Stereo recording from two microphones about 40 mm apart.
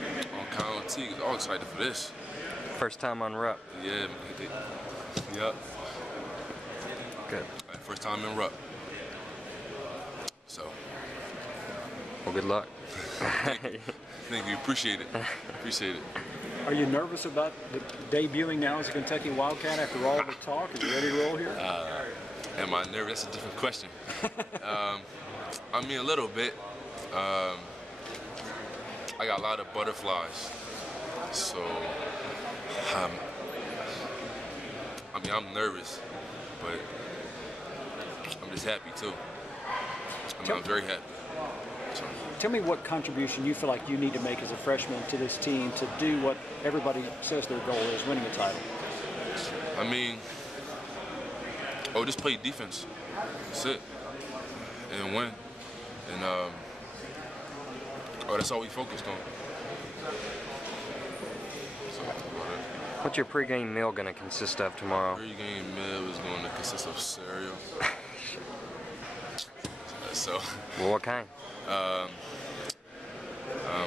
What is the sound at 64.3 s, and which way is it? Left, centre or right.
Speech, left.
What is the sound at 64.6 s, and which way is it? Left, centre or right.
Speech, centre.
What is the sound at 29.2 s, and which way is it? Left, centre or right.
Speech, centre.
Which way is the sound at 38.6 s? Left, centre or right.
Centre.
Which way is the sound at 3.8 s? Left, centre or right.
Centre.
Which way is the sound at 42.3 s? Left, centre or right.
Left.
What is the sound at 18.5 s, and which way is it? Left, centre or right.
Speech, left.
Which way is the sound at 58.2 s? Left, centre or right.
Centre.